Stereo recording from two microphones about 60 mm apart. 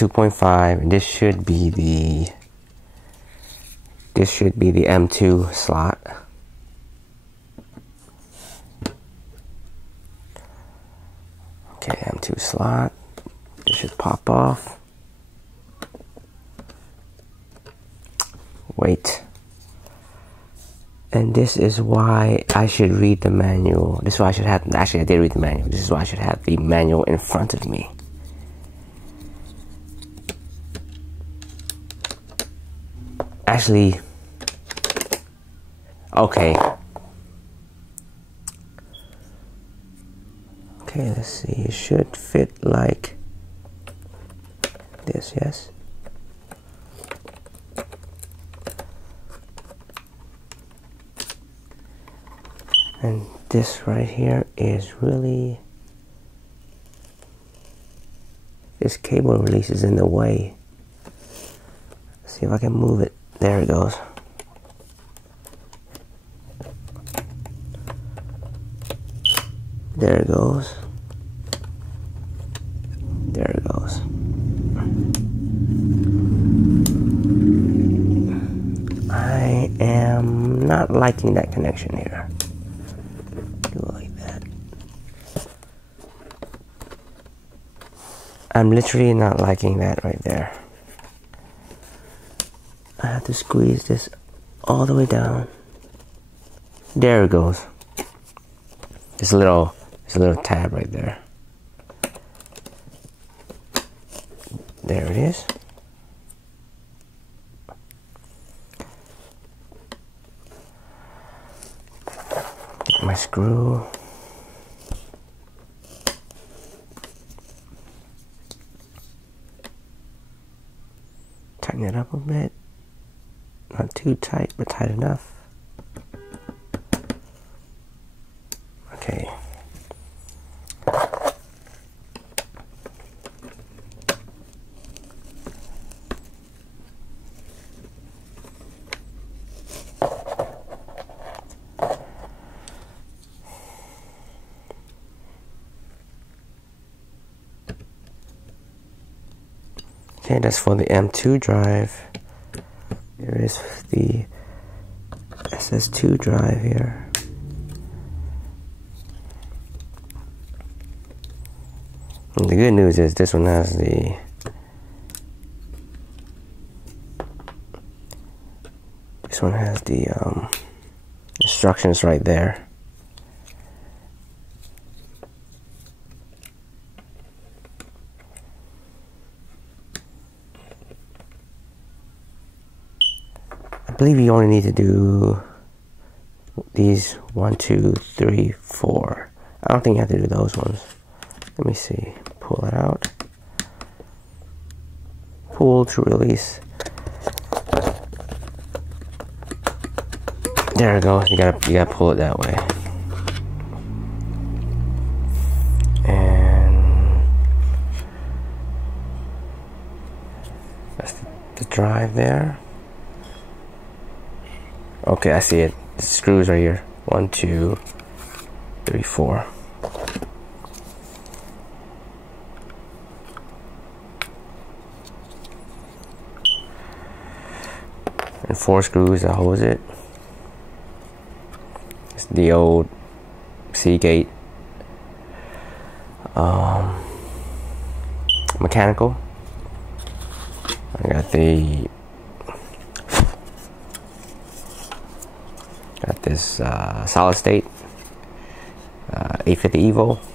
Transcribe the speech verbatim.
two point five, and this should be the this should be the M two slot. Okay, M two slot. This should pop off. Wait. And this is why I should read the manual. This is why I should have, actually I did read the manual. This is why I should have the manual in front of me. Actually, okay. Okay, let's see. It should fit like this, yes? And this right here is really, this cable release is in the way. Let's see if I can move it. There it goes. There it goes. There it goes. I am not liking that connection here. Do it like that. I'm literally not liking that right there. I have to squeeze this all the way down. There it goes. There's a little, there's a little tab right there. There it is. Get my screw. Tighten it up a bit. Not too tight, but tight enough. Okay. Okay, that's for the M two drive. There is the S S two drive here. And the good news is this one has the this one has the um, instructions right there. I believe you only need to do these one, two, three, four. I don't think you have to do those ones. Let me see. Pull it out. Pull to release. There it goes. You gotta you gotta pull it that way. And that's the, the drive there. Okay, I see it. The screws right here. One, two, three, four. And four screws that holds it. It's the old Seagate um, mechanical. I got the got this uh, solid state uh, eight fifty Evo.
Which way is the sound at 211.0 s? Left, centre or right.
Left.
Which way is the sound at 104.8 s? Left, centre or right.
Centre.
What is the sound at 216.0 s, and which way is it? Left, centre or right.
Speech, left.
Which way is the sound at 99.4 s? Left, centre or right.
Centre.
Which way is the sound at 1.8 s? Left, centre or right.
Left.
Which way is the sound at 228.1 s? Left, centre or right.
Centre.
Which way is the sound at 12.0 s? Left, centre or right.
Left.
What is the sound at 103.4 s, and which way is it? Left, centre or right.
Scissors, centre.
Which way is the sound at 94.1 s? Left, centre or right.
Centre.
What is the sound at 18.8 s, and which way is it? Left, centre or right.
Speech, left.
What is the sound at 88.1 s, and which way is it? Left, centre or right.
Speech, centre.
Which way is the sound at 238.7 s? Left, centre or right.
Centre.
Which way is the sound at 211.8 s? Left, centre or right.
Left.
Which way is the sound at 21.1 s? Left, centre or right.
Left.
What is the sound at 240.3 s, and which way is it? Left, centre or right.
Biting, right.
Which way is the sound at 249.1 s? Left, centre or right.
Centre.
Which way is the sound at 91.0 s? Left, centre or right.
Left.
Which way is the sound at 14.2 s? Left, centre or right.
Left.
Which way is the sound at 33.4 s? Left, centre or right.
Left.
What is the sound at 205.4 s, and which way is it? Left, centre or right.
Rodents, left.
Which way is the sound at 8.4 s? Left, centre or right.
Centre.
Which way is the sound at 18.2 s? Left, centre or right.
Left.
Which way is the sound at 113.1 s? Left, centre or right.
Centre.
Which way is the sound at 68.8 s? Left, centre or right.
Left.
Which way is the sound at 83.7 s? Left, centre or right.
Centre.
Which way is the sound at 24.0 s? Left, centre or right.
Left.